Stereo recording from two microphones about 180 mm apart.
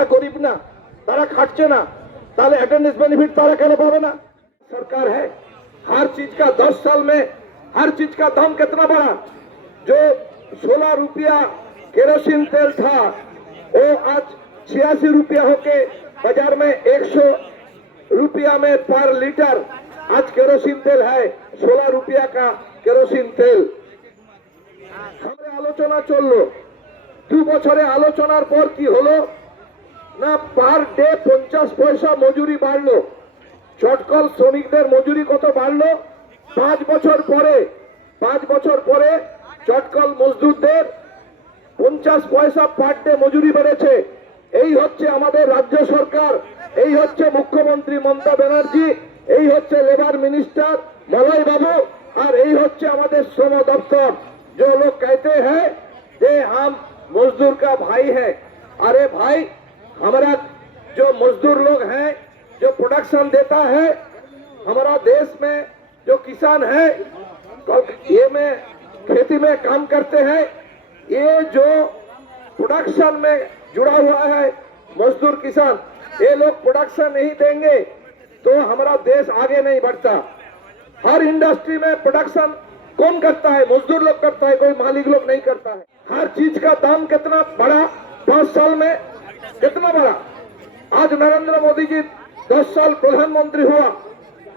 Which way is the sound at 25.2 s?
85° left.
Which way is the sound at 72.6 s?
90° left.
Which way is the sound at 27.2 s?
90° left.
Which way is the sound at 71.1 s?
90° left.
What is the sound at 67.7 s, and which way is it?
A man's voice, 65° left (ahead or behind).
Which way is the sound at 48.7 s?
90° left.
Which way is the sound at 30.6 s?
90° left.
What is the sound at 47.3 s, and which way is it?
Speech, 90° left.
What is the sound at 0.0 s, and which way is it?
A man's voice, 50° left (ahead or behind).